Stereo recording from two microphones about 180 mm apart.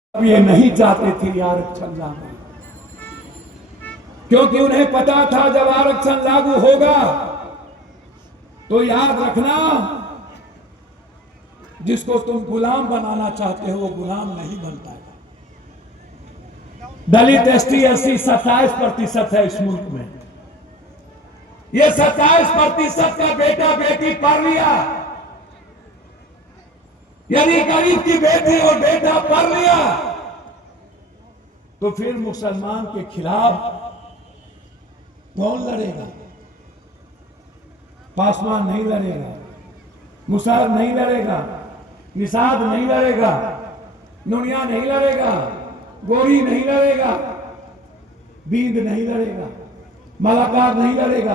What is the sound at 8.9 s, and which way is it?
A man's voice, 90° left.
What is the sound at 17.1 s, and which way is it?
A man's voice, 25° left (ahead or behind).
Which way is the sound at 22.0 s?
45° left (ahead or behind).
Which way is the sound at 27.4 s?
45° left (ahead or behind).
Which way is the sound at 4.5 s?
75° left (ahead or behind).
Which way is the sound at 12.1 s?
80° left.